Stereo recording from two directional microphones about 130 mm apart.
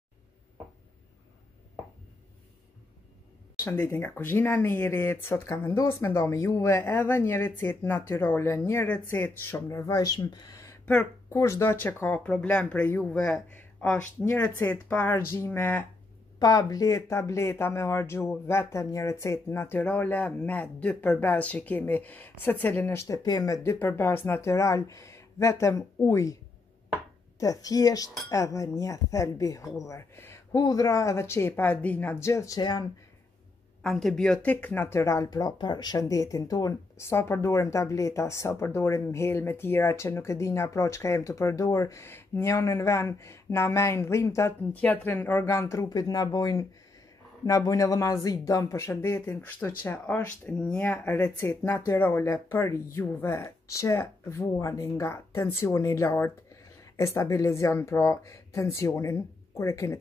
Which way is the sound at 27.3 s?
25° left (ahead or behind).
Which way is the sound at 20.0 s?
10° left (ahead or behind).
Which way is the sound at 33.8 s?
5° left (ahead or behind).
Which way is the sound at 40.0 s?
20° left (ahead or behind).